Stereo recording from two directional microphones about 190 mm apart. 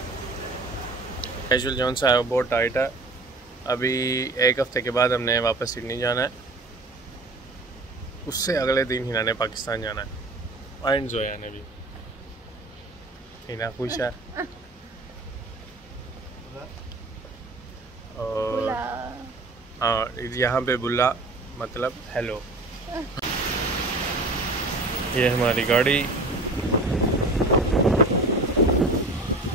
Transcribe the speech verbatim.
Casual zone सा है वो बहुत टाइट है। अभी एक हफ़्ते के बाद हमने वापस सिडनी जाना है, उससे अगले दिन हिना ने पाकिस्तान जाना है। एंड जोया ने भी। हिना खुश है और हाँ यहाँ पे बुला मतलब हेलो। ये हमारी गाड़ी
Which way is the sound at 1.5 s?
20° left (ahead or behind).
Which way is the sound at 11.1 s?
40° left (ahead or behind).